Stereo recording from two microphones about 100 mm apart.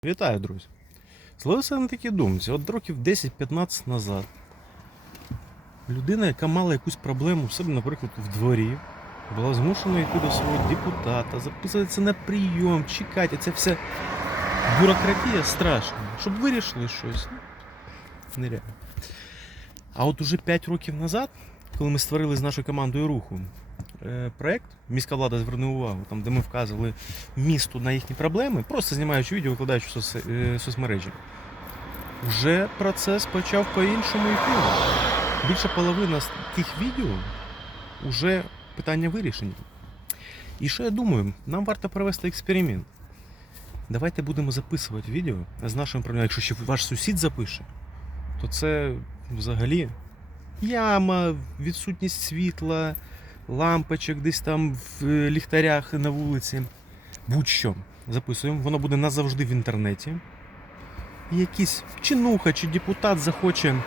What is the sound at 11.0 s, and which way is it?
Speech, 15° right (ahead or behind).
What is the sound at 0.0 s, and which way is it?
Speech, 10° right (ahead or behind).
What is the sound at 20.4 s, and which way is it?
Speech, 5° right (ahead or behind).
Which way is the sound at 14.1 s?
25° right (ahead or behind).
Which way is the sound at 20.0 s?
15° right (ahead or behind).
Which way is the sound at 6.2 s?
25° right (ahead or behind).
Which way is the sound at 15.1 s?
10° right (ahead or behind).